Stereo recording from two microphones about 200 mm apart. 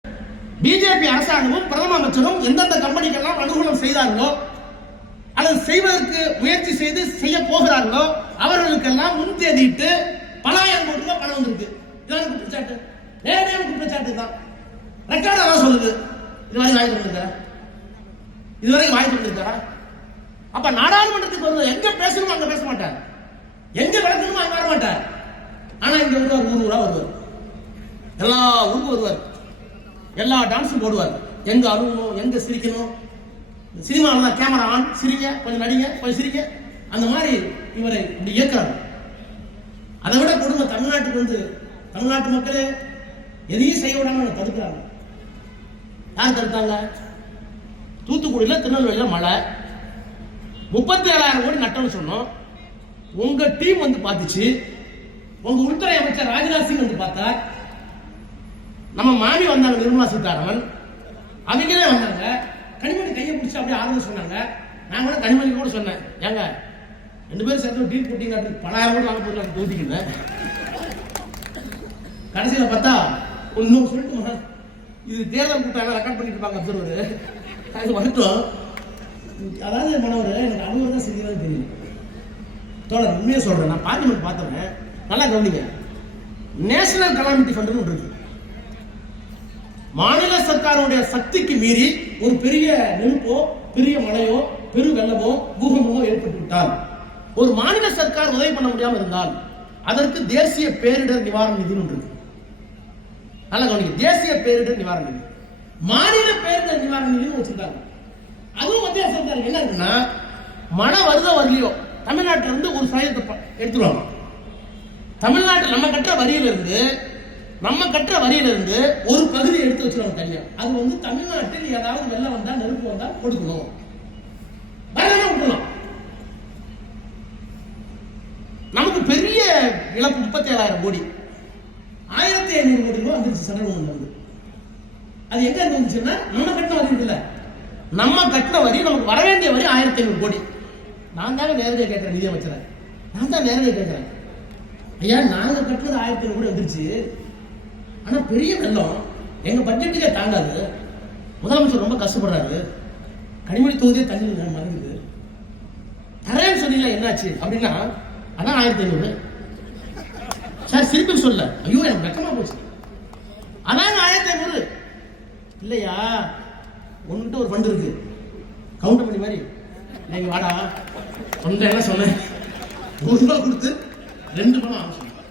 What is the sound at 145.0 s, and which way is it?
A man's voice, 10° left (ahead or behind).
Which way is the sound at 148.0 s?
10° left (ahead or behind).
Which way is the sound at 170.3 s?
10° left (ahead or behind).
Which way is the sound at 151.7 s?
10° left (ahead or behind).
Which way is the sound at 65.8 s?
10° left (ahead or behind).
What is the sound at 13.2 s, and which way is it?
A woman's voice, 10° left (ahead or behind).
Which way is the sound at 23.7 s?
10° left (ahead or behind).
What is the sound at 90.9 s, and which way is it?
A woman's voice, 10° left (ahead or behind).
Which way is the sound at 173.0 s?
15° left (ahead or behind).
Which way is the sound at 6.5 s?
30° left (ahead or behind).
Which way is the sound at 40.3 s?
10° left (ahead or behind).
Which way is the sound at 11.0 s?
30° left (ahead or behind).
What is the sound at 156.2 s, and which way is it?
A woman's voice, 10° left (ahead or behind).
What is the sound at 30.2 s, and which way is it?
A man's voice, 10° left (ahead or behind).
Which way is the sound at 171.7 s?
30° left (ahead or behind).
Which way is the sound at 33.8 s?
10° left (ahead or behind).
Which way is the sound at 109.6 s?
10° left (ahead or behind).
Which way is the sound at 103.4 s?
5° left (ahead or behind).